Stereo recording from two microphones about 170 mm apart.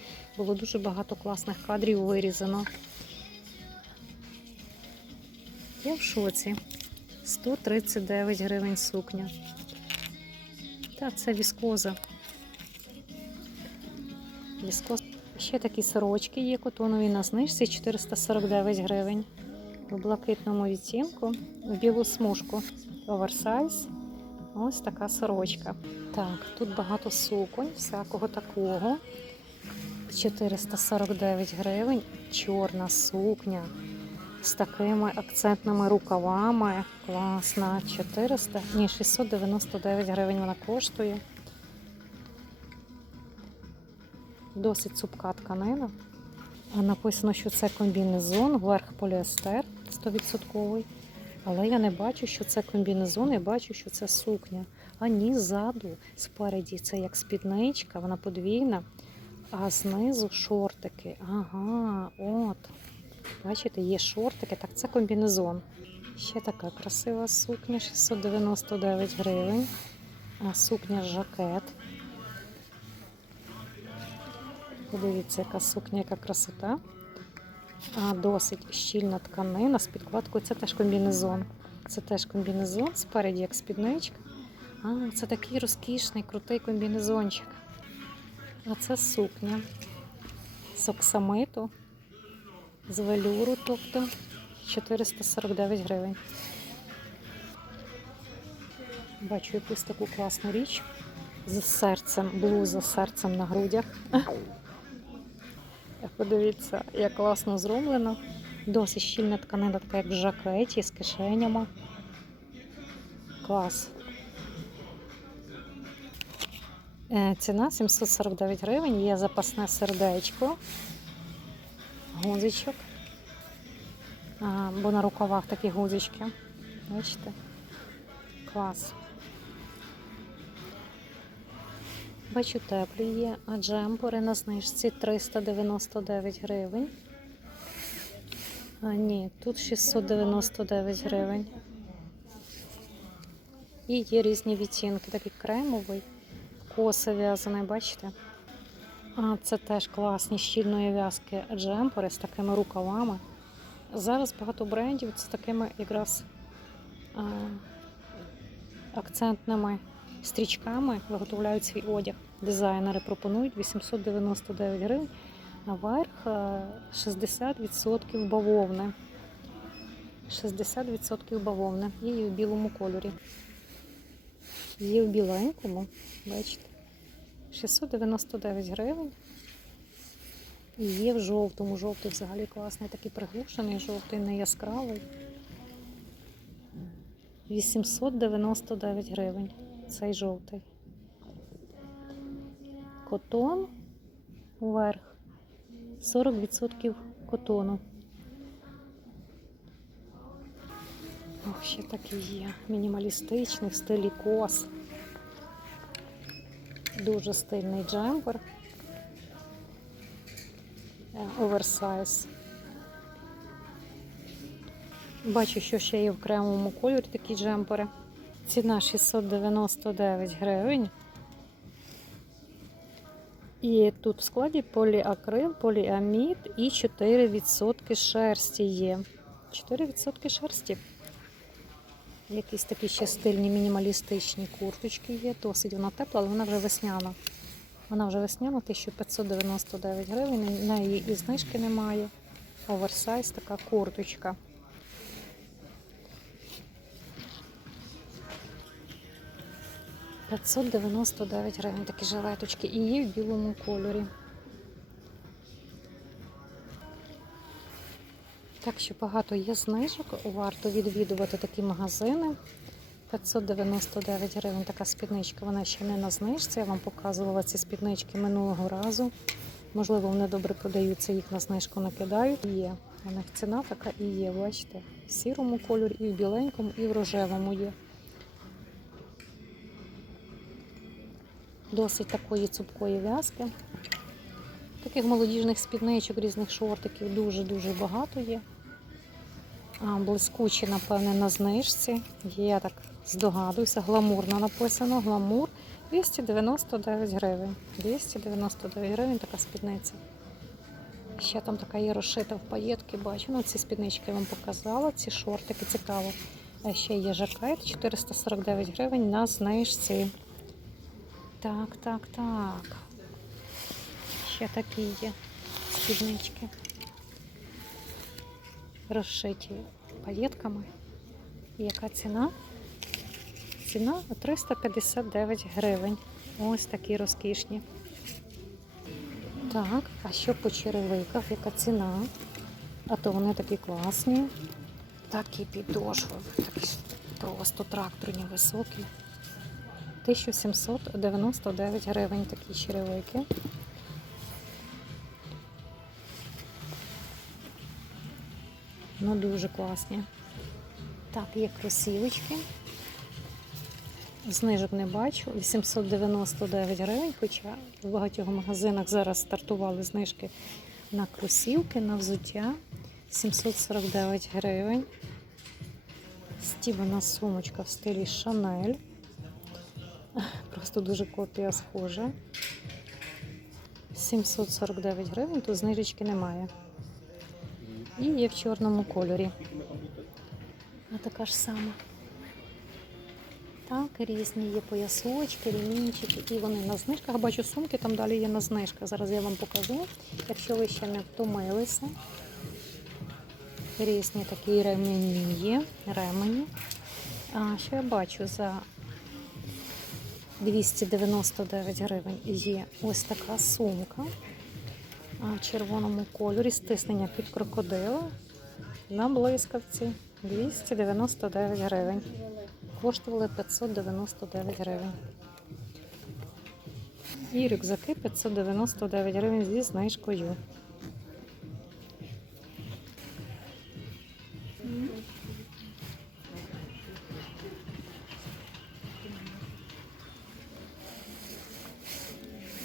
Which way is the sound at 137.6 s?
65° right (ahead or behind).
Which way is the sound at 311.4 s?
5° right (ahead or behind).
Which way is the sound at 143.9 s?
5° right (ahead or behind).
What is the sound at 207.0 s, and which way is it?
Speech, 10° right (ahead or behind).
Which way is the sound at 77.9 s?
Centre (ahead or behind).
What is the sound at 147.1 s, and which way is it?
Speech, 5° right (ahead or behind).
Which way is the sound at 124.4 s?
5° right (ahead or behind).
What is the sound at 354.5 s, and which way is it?
Speech, 15° right (ahead or behind).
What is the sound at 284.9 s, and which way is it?
Speech, centre (ahead or behind).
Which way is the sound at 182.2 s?
10° right (ahead or behind).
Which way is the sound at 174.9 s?
15° right (ahead or behind).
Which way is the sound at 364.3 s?
10° right (ahead or behind).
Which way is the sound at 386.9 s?
5° right (ahead or behind).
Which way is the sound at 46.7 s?
5° right (ahead or behind).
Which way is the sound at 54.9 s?
5° right (ahead or behind).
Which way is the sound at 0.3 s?
10° right (ahead or behind).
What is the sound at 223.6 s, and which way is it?
Speech, 10° right (ahead or behind).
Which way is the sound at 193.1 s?
Centre (ahead or behind).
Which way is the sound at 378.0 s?
5° right (ahead or behind).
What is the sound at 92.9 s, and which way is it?
Speech, 10° right (ahead or behind).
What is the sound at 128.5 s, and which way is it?
Speech, 5° right (ahead or behind).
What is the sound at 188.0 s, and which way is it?
A woman's voice, centre (ahead or behind).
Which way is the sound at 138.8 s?
10° right (ahead or behind).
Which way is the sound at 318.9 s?
5° right (ahead or behind).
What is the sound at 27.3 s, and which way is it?
Speech, 15° right (ahead or behind).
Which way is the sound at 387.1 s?
5° right (ahead or behind).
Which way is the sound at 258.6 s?
5° right (ahead or behind).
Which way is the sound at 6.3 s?
15° right (ahead or behind).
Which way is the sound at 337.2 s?
10° right (ahead or behind).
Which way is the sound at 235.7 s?
10° right (ahead or behind).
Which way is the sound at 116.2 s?
35° right (ahead or behind).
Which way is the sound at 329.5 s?
10° right (ahead or behind).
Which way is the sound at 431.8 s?
60° right (ahead or behind).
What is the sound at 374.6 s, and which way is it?
A woman's voice, centre (ahead or behind).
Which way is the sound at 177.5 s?
10° right (ahead or behind).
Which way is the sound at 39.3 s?
5° right (ahead or behind).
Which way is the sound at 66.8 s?
25° left (ahead or behind).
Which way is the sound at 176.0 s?
60° right (ahead or behind).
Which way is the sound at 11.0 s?
15° right (ahead or behind).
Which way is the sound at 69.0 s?
10° right (ahead or behind).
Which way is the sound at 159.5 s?
Centre (ahead or behind).